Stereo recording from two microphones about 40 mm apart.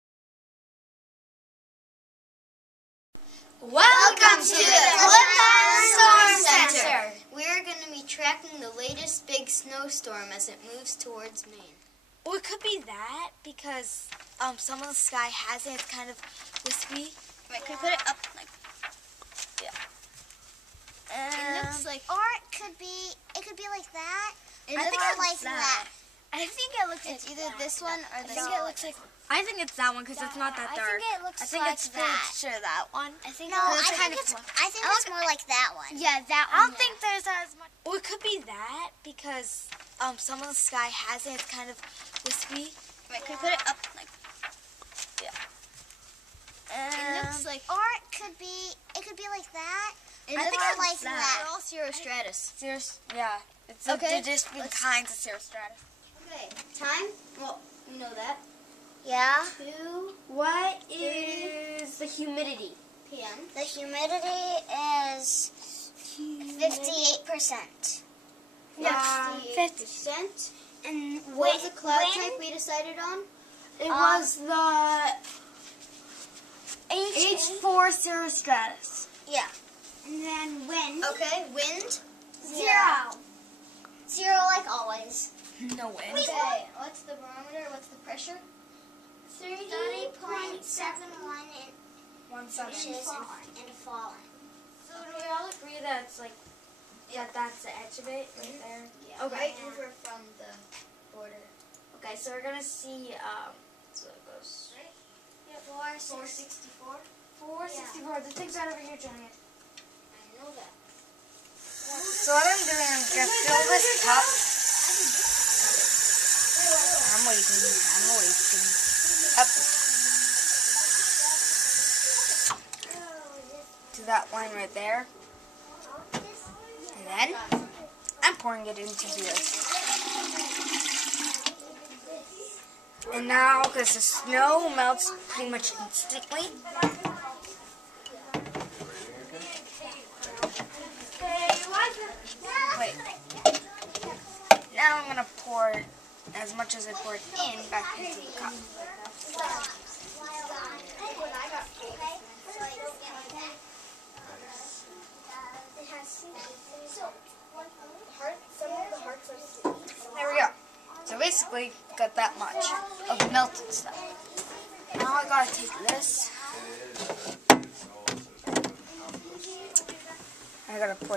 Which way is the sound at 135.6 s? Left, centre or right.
Centre.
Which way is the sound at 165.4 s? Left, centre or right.
Left.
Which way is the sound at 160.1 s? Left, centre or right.
Centre.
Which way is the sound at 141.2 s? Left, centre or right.
Centre.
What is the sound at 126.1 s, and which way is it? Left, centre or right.
Power windows, centre.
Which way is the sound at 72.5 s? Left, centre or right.
Left.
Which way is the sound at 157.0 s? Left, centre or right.
Centre.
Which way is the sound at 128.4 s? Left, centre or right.
Centre.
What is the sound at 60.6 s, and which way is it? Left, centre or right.
Child singing, left.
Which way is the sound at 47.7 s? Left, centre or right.
Centre.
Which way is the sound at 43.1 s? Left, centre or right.
Centre.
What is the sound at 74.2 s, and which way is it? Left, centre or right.
Female singing, left.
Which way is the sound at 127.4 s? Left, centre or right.
Centre.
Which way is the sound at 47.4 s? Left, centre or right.
Centre.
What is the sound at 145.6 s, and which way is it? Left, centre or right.
A woman's voice, centre.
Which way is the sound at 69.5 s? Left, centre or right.
Right.